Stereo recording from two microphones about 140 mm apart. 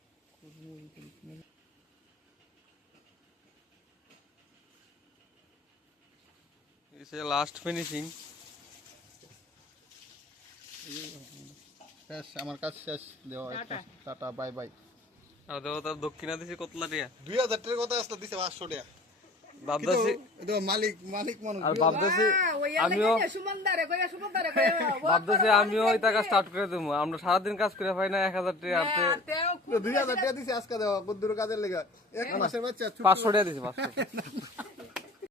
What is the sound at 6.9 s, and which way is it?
A man's voice, 5° right (ahead or behind).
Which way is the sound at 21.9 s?
70° right (ahead or behind).